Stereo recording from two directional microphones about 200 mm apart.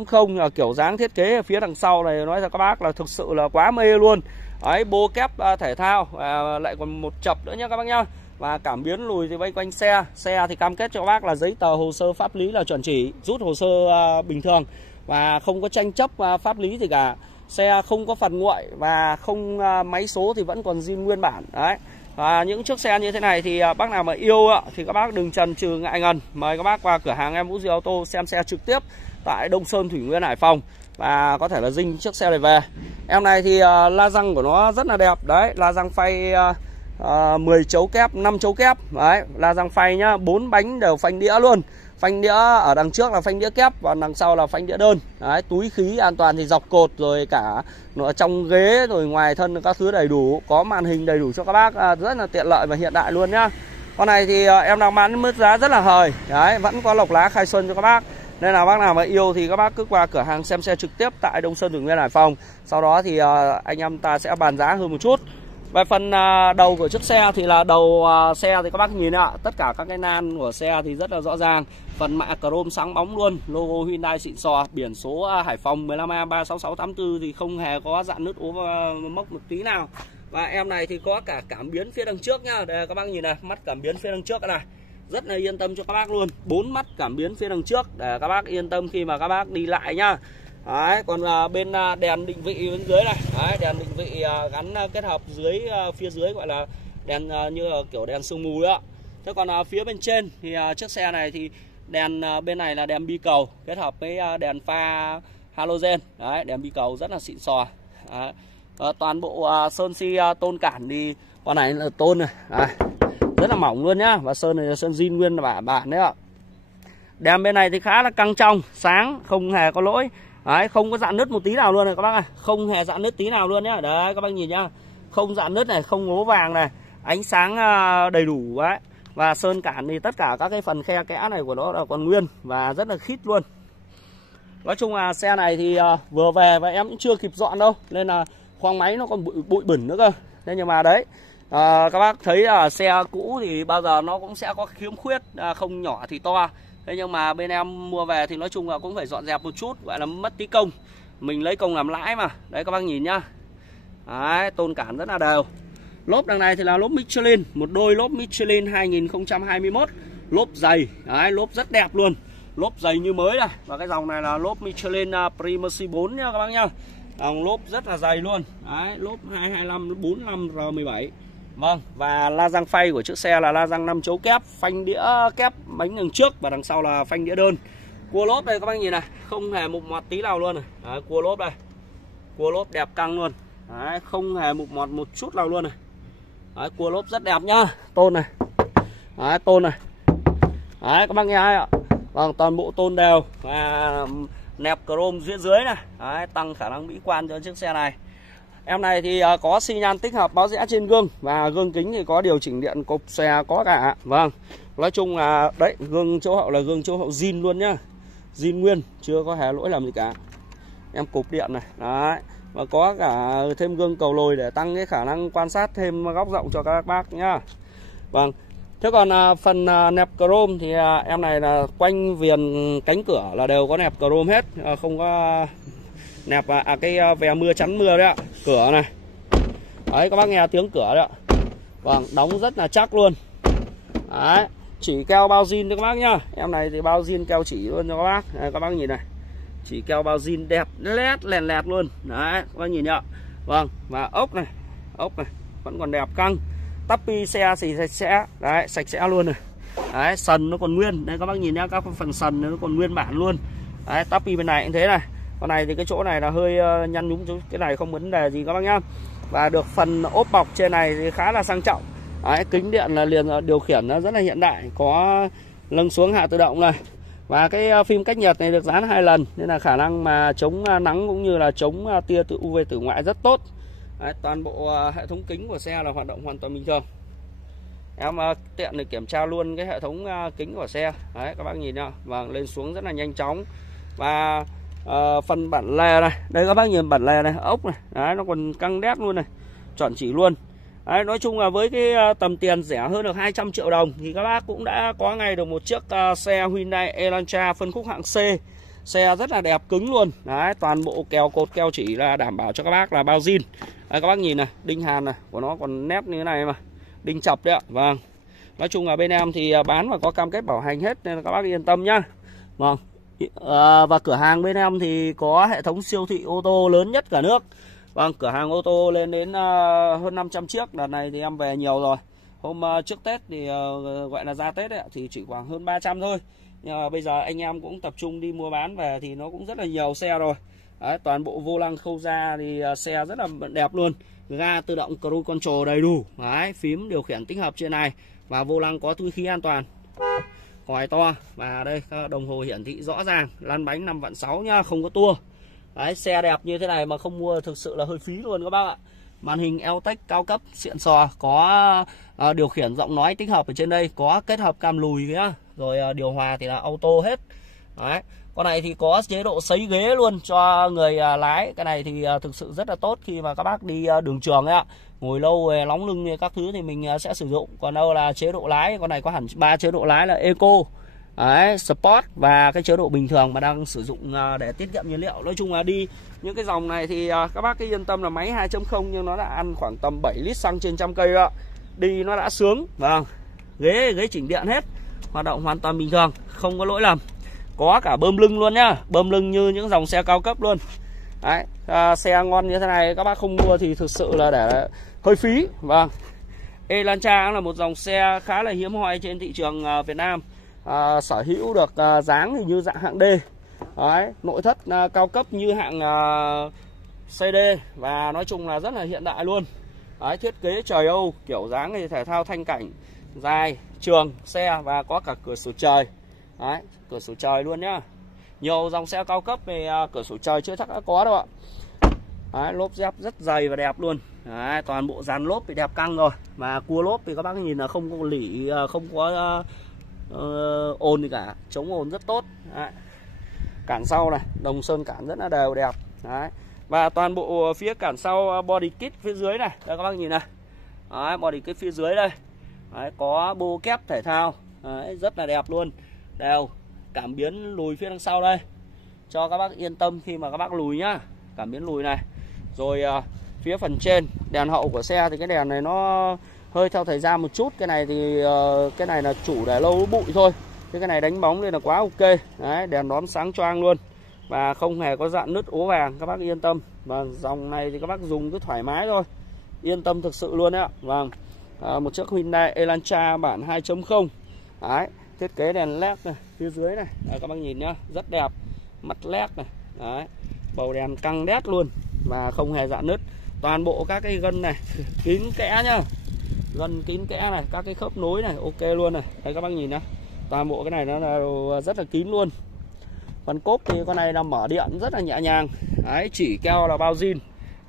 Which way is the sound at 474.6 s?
15° left (ahead or behind).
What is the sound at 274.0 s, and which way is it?
Speech, 50° left (ahead or behind).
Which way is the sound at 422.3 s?
25° left (ahead or behind).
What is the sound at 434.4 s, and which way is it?
Speech, 30° left (ahead or behind).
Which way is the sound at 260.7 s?
10° left (ahead or behind).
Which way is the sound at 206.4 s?
35° right (ahead or behind).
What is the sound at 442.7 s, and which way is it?
Speech, 10° left (ahead or behind).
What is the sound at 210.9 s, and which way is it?
Speech, 20° right (ahead or behind).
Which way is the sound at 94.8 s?
40° right (ahead or behind).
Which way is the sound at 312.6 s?
30° left (ahead or behind).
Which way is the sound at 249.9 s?
Centre (ahead or behind).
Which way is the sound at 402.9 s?
20° left (ahead or behind).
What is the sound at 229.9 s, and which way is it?
A man's voice, 40° left (ahead or behind).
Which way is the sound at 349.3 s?
40° left (ahead or behind).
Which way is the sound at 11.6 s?
30° left (ahead or behind).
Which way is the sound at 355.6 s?
40° left (ahead or behind).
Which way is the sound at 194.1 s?
10° left (ahead or behind).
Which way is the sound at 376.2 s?
10° left (ahead or behind).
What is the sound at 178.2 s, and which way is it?
Speech, 30° left (ahead or behind).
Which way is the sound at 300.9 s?
25° right (ahead or behind).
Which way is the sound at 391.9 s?
10° left (ahead or behind).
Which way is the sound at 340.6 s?
45° left (ahead or behind).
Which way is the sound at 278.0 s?
10° left (ahead or behind).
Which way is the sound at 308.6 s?
35° right (ahead or behind).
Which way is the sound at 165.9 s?
15° right (ahead or behind).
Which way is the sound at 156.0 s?
65° left (ahead or behind).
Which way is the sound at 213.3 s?
20° right (ahead or behind).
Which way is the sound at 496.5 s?
20° left (ahead or behind).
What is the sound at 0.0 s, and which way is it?
Speech, 15° right (ahead or behind).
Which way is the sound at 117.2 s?
10° left (ahead or behind).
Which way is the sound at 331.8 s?
25° left (ahead or behind).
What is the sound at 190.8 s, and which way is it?
A man's voice, 25° left (ahead or behind).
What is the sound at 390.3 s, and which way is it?
Speech, 15° right (ahead or behind).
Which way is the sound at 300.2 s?
10° right (ahead or behind).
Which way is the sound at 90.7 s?
15° right (ahead or behind).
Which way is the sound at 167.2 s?
40° right (ahead or behind).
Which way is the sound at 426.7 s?
15° left (ahead or behind).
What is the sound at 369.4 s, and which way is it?
Speech, 50° left (ahead or behind).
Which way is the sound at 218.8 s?
30° left (ahead or behind).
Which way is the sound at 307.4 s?
30° right (ahead or behind).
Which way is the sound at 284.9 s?
30° left (ahead or behind).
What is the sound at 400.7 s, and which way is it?
Speech, 20° left (ahead or behind).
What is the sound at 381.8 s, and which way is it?
Speech, 5° right (ahead or behind).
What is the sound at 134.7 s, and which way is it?
Speech, 5° left (ahead or behind).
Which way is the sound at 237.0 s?
15° left (ahead or behind).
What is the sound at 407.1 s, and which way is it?
Speech, 15° right (ahead or behind).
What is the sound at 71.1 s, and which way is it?
Speech, 30° left (ahead or behind).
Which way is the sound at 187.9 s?
15° left (ahead or behind).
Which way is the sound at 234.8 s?
20° left (ahead or behind).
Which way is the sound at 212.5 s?
30° right (ahead or behind).